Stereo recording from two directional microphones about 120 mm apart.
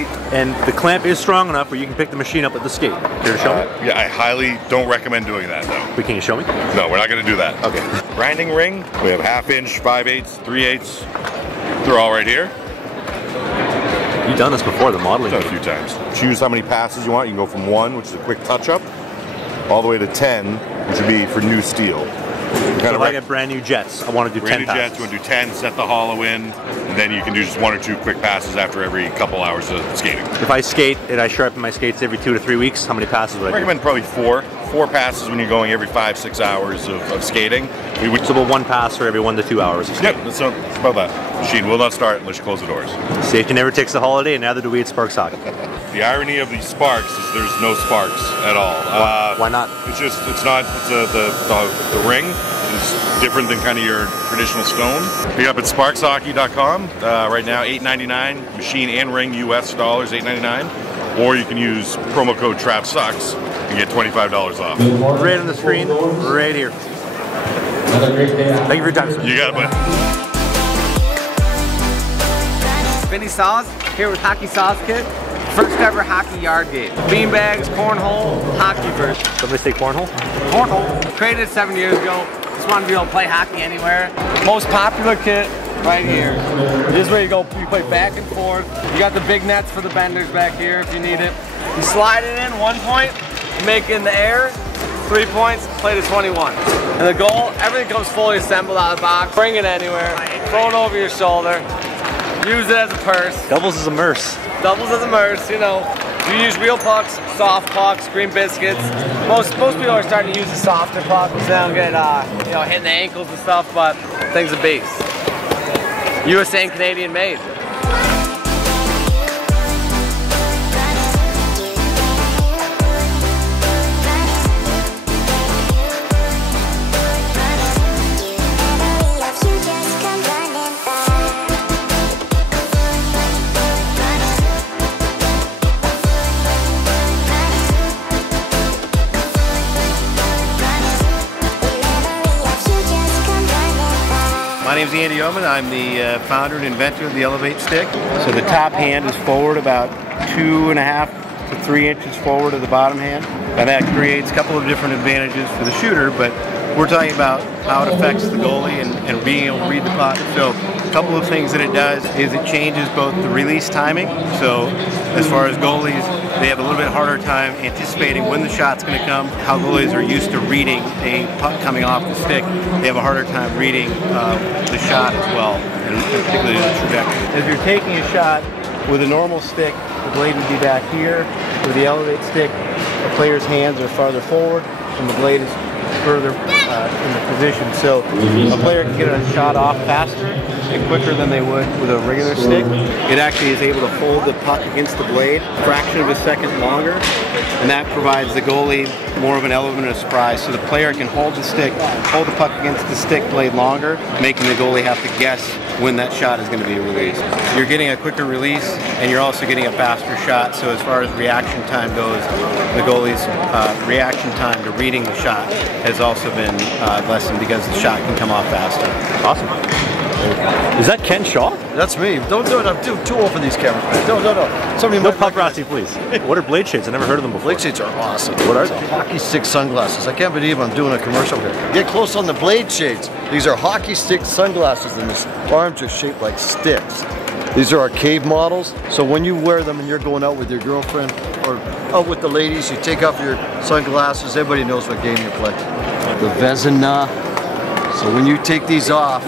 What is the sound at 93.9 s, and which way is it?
Speech, 15° left (ahead or behind).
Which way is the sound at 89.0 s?
35° left (ahead or behind).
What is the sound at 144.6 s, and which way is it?
Speech, centre (ahead or behind).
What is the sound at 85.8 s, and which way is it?
Speech, 25° left (ahead or behind).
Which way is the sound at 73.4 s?
Centre (ahead or behind).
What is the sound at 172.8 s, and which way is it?
Speech, centre (ahead or behind).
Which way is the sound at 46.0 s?
Centre (ahead or behind).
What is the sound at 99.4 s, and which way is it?
Speech, 10° right (ahead or behind).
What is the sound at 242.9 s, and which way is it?
Speech, centre (ahead or behind).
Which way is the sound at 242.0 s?
15° right (ahead or behind).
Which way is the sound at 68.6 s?
20° left (ahead or behind).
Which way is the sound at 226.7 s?
Centre (ahead or behind).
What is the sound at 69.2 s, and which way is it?
Speech, centre (ahead or behind).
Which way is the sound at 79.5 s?
15° right (ahead or behind).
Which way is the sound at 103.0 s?
Centre (ahead or behind).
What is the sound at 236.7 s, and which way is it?
Speech, 20° right (ahead or behind).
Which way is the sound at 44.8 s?
10° left (ahead or behind).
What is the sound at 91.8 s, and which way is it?
Speech, 10° left (ahead or behind).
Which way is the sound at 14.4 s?
5° left (ahead or behind).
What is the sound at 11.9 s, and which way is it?
Speech, 5° left (ahead or behind).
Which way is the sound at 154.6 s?
10° left (ahead or behind).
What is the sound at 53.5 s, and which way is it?
Speech, 5° left (ahead or behind).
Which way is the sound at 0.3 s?
5° left (ahead or behind).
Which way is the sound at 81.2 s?
Centre (ahead or behind).